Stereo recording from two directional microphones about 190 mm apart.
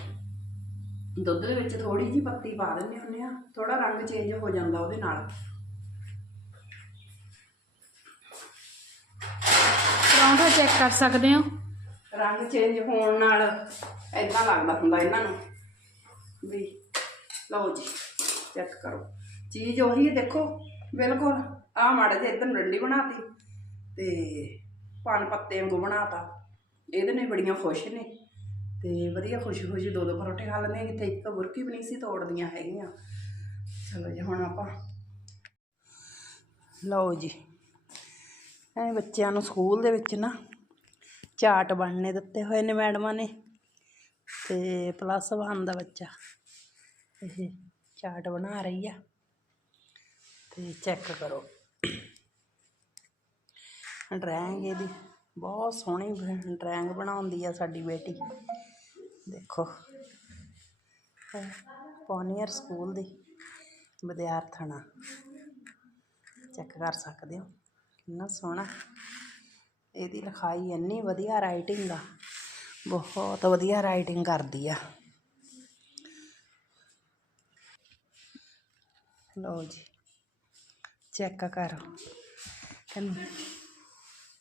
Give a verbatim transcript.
ਦੁੱਧ ਦੇ ਵਿੱਚ ਥੋੜੀ ਜਿਹੀ ਪੱਤੀ ਪਾ ਦਿੰਦੇ ਹੁੰਦੇ ਆ, ਥੋੜਾ ਰੰਗ ਚੇਂਜ ਹੋ ਜਾਂਦਾ ਉਹਦੇ ਨਾਲ। ਪਰੌਂਠਾ ਚੈੱਕ ਕਰ ਸਕਦੇ ਹੋ, ਰੰਗ ਚੇਂਜ ਹੋਣ ਨਾਲ ਇੱਦਾਂ ਲੱਗਦਾ ਹੁੰਦਾ ਇਹਨਾਂ ਨੂੰ ਵੀ ਲਓ ਜੀ ਚੈੱਕ ਕਰੋ, ਚੀਜ਼ ਉਹੀ ਹੈ ਦੇਖੋ ਬਿਲकुल। ਆਹ ਮਾੜੇ ਜਿਹੇ ਇੱਧਰ ਡੰਡੀ ਬਣਾਤੀ ਤੇ ਪਾਨ ਪੱਤੇ ਵਾਂਗੂ ਬਣਾਤਾ, ਇਹਦੇ ਨਾਲ ਬੜੀਆਂ ਖੁਸ਼ ਨੇ ਤੇ ਵਧੀਆ ਖੁਸ਼ੀ ਖੁਸ਼ੀ ਦੋ ਦੋ ਪਰੌਂਠੇ ਖਾ ਲੈਂਦੇ। ਕਿਤੇ ਇੱਕ ਬੁਰਕੀ ਵੀ ਨਹੀਂ ਸੀ ਤੋੜਦੀਆਂ ਹੈਗੀਆਂ। ਚਲੋ ਜੀ ਹੁਣ ਆਪਾਂ ਲਓ ਜੀ ਇਹ ਬੱਚਿਆਂ ਨੂੰ ਸਕੂਲ ਦੇ ਵਿੱਚ ਨਾ ਚਾਟ ਬਣਨੇ ਦਿੱਤੇ ਹੋਏ ਨੇ ਮੈਡਮਾਂ ਨੇ, ਤੇ ਪਲੱਸ ਵਨ ਦਾ ਬੱਚਾ ਇਹ ਚਾਟ ਬਣਾ ਰਹੀ ਆ ਤੇ ਚੈੱਕ ਕਰੋ ਡਰਾਇੰਗ ਇਹਦੀ ਬਹੁਤ ਸੋਹਣੀ ਡਰਾਇੰਗ ਬਣਾਉਂਦੀ ਆ ਸਾਡੀ ਬੇਟੀ। ਦੇਖੋ ਪੌਨੀਅਰ ਸਕੂਲ ਦੀ ਵਿਦਿਆਰਥਣਾ ਚੈੱਕ ਕਰ ਸਕਦੇ ਹੋ ਕਿੰਨਾ ਸੋਹਣਾ। ਇਹਦੀ ਲਿਖਾਈ ਇੰਨੀ ਵਧੀਆ, ਰਾਈਟਿੰਗ ਆ ਬਹੁਤ ਵਧੀਆ ਰਾਈਟਿੰਗ ਕਰਦੀ ਆ। ਲਓ ਜੀ ਚੈੱਕ ਕਰੋ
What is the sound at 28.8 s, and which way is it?
Speech, 10° left (ahead or behind).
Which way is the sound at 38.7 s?
10° left (ahead or behind).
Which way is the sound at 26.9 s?
10° left (ahead or behind).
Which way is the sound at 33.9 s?
10° left (ahead or behind).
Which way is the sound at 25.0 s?
10° left (ahead or behind).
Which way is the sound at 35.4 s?
15° left (ahead or behind).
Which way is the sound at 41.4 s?
10° left (ahead or behind).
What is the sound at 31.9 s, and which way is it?
Speech, 5° left (ahead or behind).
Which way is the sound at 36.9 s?
10° left (ahead or behind).